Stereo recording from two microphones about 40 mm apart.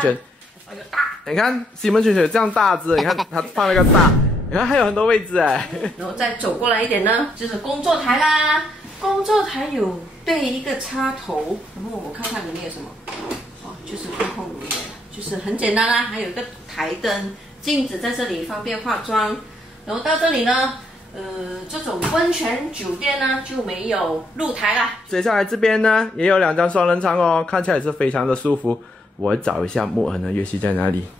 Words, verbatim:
圈，你看西门犬犬这样大只，你看它放了个大，你看还有很多位置哎。然后再走过来一点呢，就是工作台啦。工作台有备一个插头，然后我看看里面有什么，哦，就是空空如也，就是很简单啦。还有一个台灯，镜子在这里方便化妆。然后到这里呢。 呃，这种温泉酒店呢就没有露台啦。接下来这边呢也有两张双人床哦，看起来也是非常的舒服。我找一下木耳的乐器在哪里。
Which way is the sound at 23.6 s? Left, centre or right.
Centre.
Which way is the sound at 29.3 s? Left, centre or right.
Centre.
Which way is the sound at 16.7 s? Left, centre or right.
Centre.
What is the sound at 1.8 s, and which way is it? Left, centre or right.
Speech, centre.